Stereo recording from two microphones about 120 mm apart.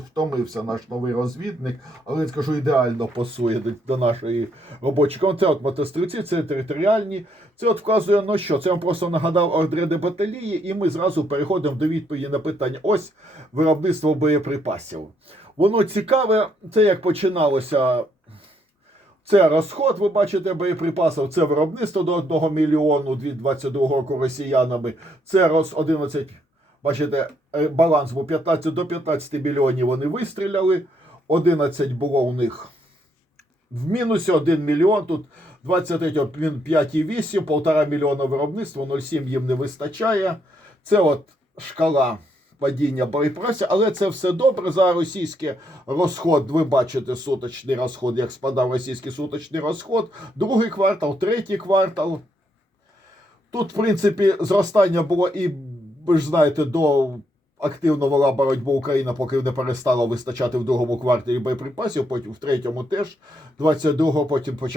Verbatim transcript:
втомився наш новий розвідник, але він, скажу, ідеально пасує до, до нашої робочої. Це от мотострільці, це територіальні. Це от вказує, ну що, це я вам просто нагадав ордери баталії, і ми зразу переходимо до відповіді на питання. Ось виробництво боєприпасів. Воно цікаве, це як починалося. Це розход, ви бачите, боєприпасів, це виробництво до одного мільйону двадцять другого року росіянами, це роз одинадцять, бачите, баланс був п'ятнадцять до п'ятнадцяти мільйонів вони вистріляли, одинадцять було у них в мінусі, один мільйон, тут двадцять третього п'ять цілих вісім, півтора мільйона виробництва, нуль цілих сім їм не вистачає. Це от шкала падіння боєприпасів, але це все добре. За російський розход, ви бачите суточний розход, як спадав російський суточний розход, другий квартал, третій квартал. Тут, в принципі, зростання було і, ви ж знаєте, до активно вела боротьбу Україна, поки не перестала вистачати в другому кварталі боєприпасів, потім в третьому теж, двадцять другого потім почав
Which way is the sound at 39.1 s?
15° left (ahead or behind).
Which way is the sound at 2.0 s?
5° left (ahead or behind).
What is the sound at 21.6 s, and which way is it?
A man's voice, 60° right (ahead or behind).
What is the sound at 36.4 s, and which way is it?
Speech, 15° left (ahead or behind).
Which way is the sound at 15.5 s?
55° right (ahead or behind).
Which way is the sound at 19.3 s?
55° right (ahead or behind).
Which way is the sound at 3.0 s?
50° right (ahead or behind).